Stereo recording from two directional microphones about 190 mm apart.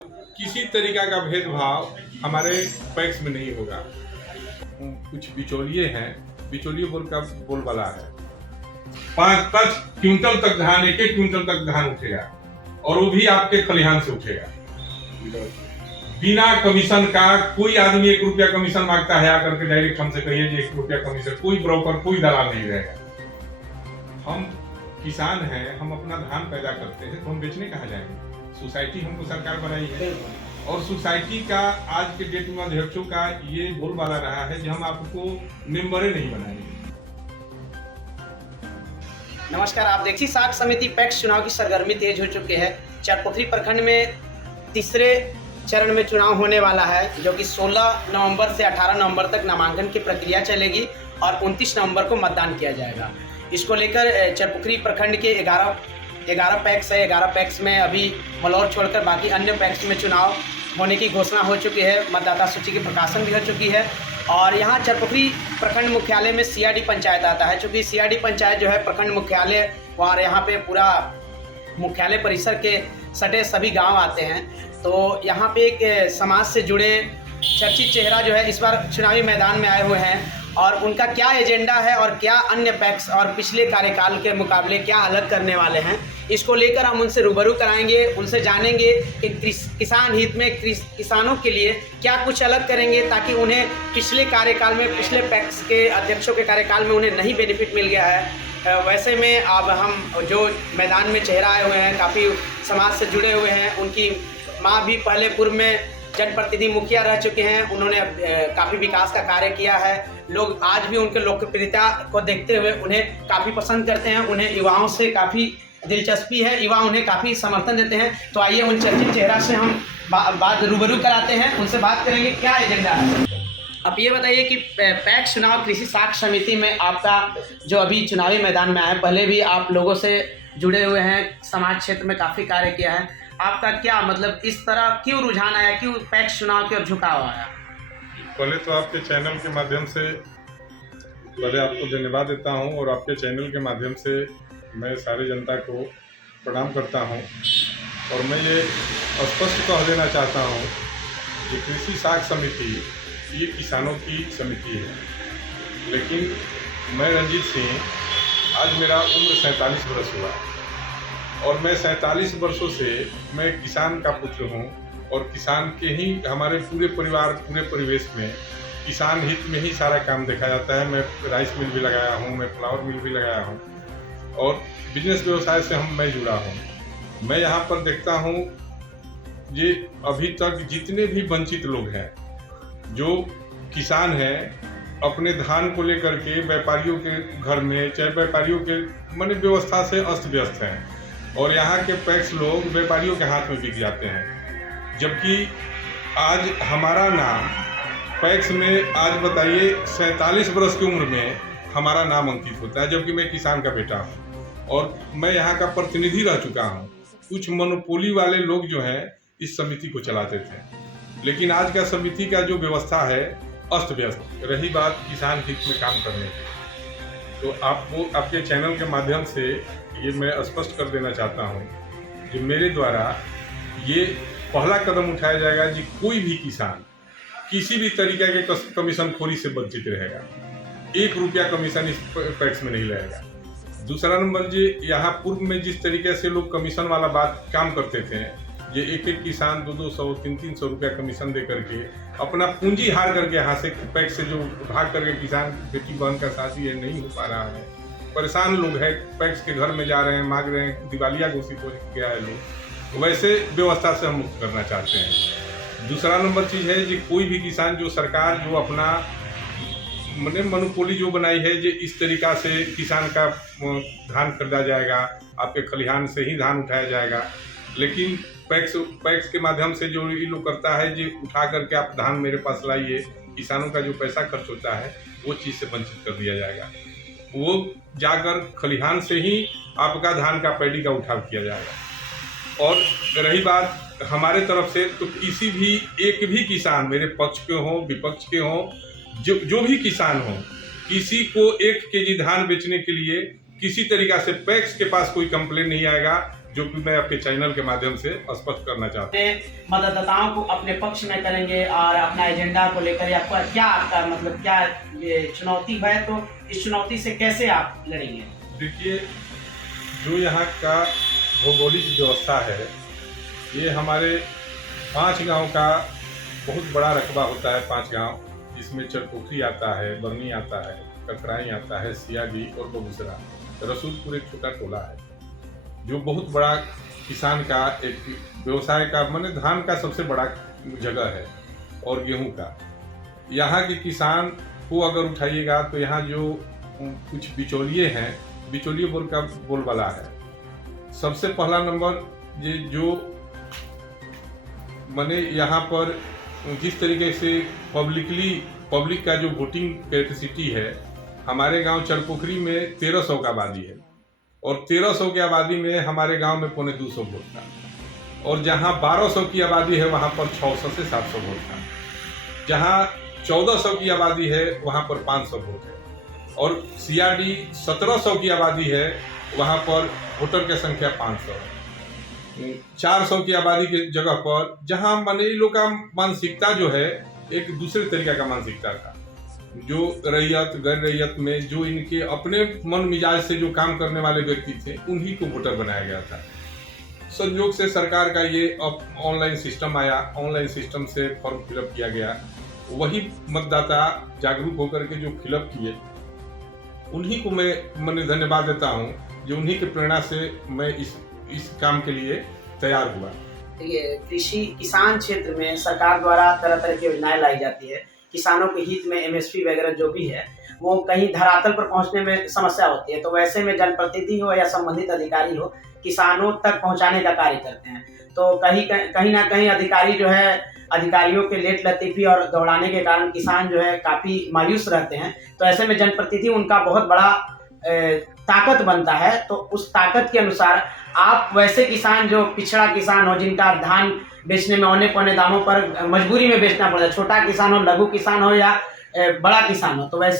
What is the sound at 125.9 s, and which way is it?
Speech, 25° left (ahead or behind).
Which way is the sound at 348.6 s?
25° left (ahead or behind).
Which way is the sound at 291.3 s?
20° left (ahead or behind).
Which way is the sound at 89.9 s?
30° left (ahead or behind).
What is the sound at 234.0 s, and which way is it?
A man's voice, 20° left (ahead or behind).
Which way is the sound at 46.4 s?
30° left (ahead or behind).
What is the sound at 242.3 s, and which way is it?
A man's voice, 20° left (ahead or behind).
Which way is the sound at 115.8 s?
30° left (ahead or behind).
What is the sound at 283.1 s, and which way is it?
A man's voice, 20° left (ahead or behind).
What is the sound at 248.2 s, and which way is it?
A man's voice, 20° left (ahead or behind).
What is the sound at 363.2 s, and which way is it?
A man's voice, 25° left (ahead or behind).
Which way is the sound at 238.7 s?
20° left (ahead or behind).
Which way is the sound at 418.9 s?
20° left (ahead or behind).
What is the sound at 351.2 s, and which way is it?
A man's voice, 25° left (ahead or behind).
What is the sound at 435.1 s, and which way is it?
A man's voice, 15° left (ahead or behind).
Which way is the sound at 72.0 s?
30° left (ahead or behind).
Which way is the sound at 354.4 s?
25° left (ahead or behind).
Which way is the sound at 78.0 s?
30° left (ahead or behind).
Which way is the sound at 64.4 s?
30° left (ahead or behind).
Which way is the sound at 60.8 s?
30° left (ahead or behind).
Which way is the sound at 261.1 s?
20° left (ahead or behind).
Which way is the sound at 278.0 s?
20° left (ahead or behind).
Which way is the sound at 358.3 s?
25° left (ahead or behind).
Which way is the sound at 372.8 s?
25° left (ahead or behind).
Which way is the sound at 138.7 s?
15° left (ahead or behind).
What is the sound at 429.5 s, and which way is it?
Speech, 15° left (ahead or behind).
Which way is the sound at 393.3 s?
25° left (ahead or behind).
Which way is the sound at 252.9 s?
20° left (ahead or behind).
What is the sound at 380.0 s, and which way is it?
Speech, 25° left (ahead or behind).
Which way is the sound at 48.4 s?
25° left (ahead or behind).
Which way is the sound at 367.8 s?
25° left (ahead or behind).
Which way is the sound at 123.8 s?
55° left (ahead or behind).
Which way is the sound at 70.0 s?
25° left (ahead or behind).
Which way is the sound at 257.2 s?
20° left (ahead or behind).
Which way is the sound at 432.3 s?
20° left (ahead or behind).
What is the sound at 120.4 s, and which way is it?
Speech, 30° left (ahead or behind).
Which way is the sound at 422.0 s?
15° left (ahead or behind).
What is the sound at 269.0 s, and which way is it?
A man's voice, 20° left (ahead or behind).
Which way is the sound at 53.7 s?
25° left (ahead or behind).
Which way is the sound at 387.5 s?
25° left (ahead or behind).